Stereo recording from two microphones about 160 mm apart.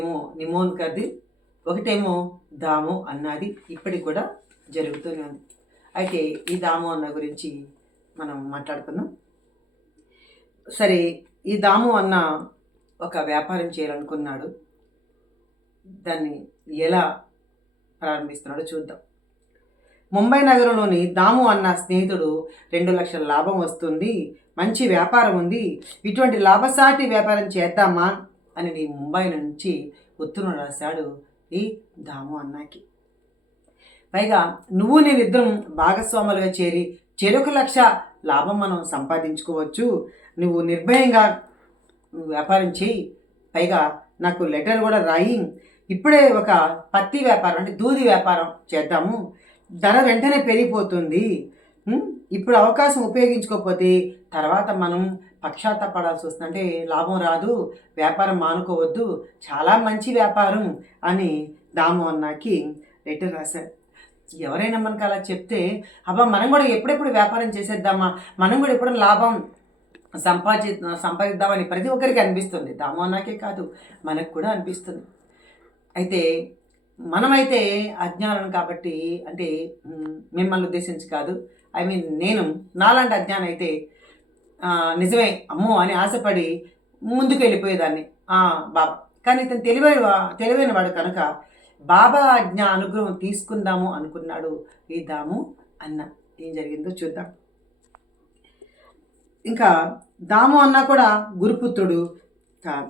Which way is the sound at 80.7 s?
10° right (ahead or behind).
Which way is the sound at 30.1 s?
15° right (ahead or behind).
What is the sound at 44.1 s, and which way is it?
Speech, 10° right (ahead or behind).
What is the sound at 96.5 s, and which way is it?
Speech, 15° right (ahead or behind).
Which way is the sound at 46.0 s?
15° right (ahead or behind).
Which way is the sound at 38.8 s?
15° right (ahead or behind).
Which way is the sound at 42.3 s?
20° right (ahead or behind).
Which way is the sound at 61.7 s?
15° right (ahead or behind).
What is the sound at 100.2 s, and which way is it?
Speech, 10° right (ahead or behind).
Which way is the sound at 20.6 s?
10° right (ahead or behind).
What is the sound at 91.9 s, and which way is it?
Speech, 10° right (ahead or behind).